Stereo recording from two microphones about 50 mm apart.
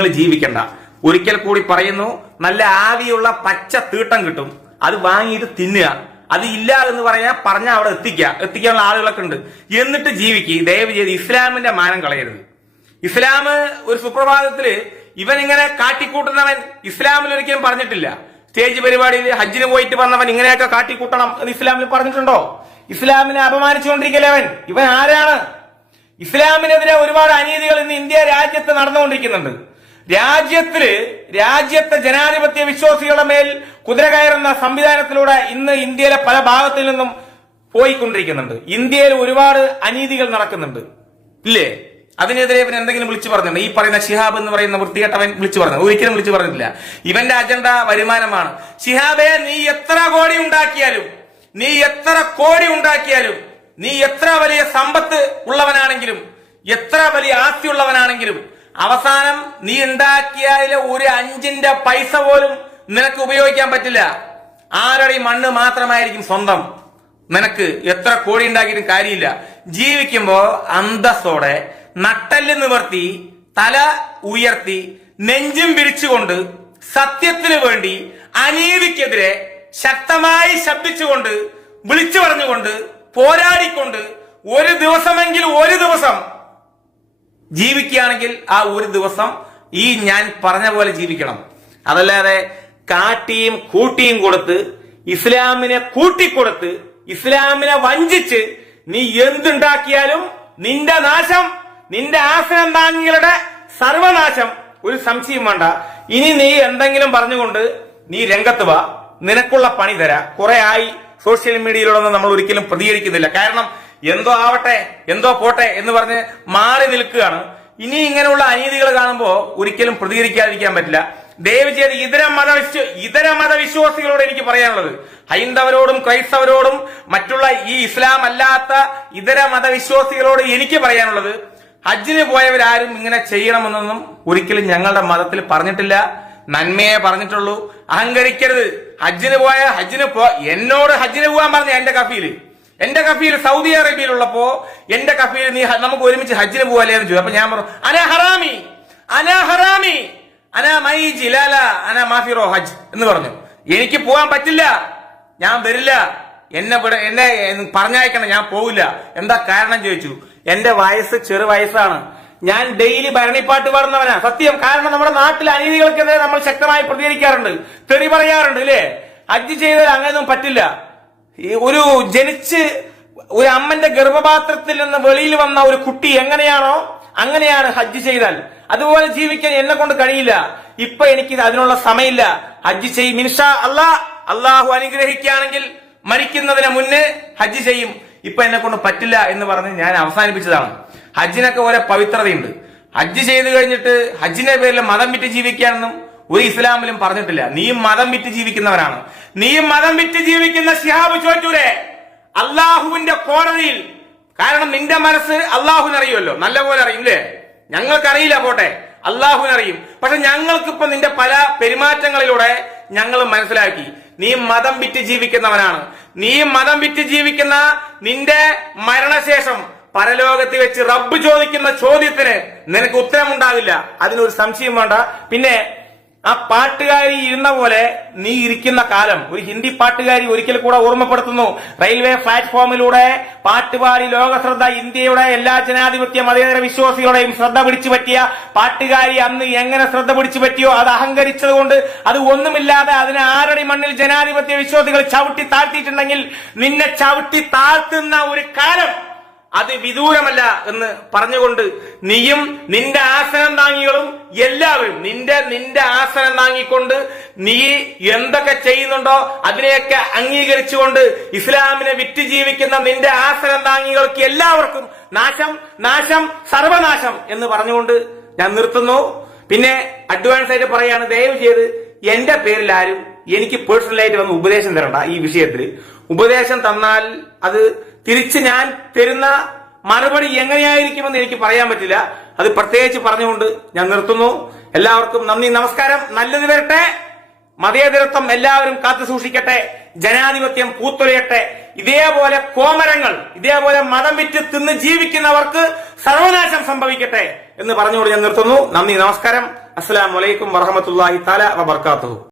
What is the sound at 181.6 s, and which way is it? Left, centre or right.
A man's voice, centre.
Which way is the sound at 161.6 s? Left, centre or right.
Right.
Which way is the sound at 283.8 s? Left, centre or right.
Centre.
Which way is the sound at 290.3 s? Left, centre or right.
Right.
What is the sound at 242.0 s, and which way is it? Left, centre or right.
A man's voice, right.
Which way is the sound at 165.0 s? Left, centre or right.
Right.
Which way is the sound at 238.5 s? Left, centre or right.
Right.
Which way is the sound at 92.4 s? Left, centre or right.
Centre.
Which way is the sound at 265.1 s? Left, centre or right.
Right.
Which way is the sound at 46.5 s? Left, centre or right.
Centre.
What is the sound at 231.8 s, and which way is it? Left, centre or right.
A man's voice, right.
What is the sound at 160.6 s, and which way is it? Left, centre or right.
Speech, right.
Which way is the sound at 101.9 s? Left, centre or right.
Centre.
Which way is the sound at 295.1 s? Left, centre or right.
Right.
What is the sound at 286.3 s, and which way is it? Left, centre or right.
A man's voice, right.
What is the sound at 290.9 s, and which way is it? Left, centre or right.
A man's voice, right.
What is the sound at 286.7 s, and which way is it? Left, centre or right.
Speech, right.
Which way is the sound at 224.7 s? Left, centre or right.
Right.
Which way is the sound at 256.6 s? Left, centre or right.
Centre.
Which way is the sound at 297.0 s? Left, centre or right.
Right.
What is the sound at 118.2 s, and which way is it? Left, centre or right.
A man's voice, centre.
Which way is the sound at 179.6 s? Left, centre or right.
Right.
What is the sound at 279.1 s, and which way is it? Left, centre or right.
A man's voice, centre.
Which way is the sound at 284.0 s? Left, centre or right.
Right.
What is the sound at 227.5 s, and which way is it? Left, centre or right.
A man's voice, centre.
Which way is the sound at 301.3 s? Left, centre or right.
Right.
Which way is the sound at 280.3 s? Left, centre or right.
Right.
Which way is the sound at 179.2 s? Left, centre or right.
Centre.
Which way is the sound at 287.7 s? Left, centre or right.
Centre.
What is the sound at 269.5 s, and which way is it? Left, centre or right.
A man's voice, centre.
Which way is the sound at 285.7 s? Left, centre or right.
Right.